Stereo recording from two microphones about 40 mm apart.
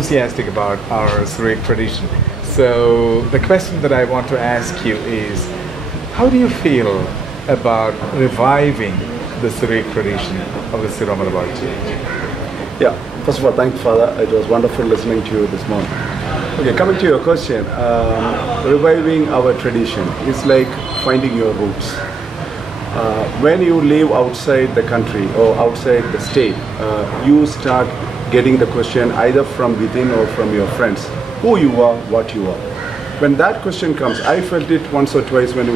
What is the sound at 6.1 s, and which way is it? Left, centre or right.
Speech, centre.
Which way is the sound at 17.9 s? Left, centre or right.
Centre.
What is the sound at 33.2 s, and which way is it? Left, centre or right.
Speech, centre.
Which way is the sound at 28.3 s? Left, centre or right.
Centre.